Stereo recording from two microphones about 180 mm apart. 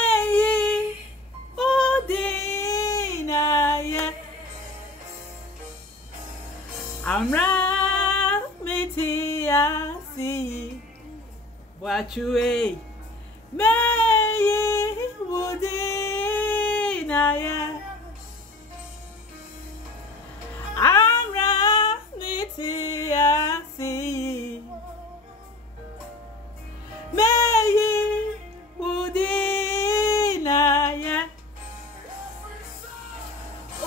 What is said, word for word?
Amra meti asi wachuwe meyi wudi na ye Amra meti asi meyi wudi na ye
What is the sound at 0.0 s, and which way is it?
Humming, 10° left (ahead or behind).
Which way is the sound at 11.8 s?
Centre (ahead or behind).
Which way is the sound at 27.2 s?
20° left (ahead or behind).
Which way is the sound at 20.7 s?
15° left (ahead or behind).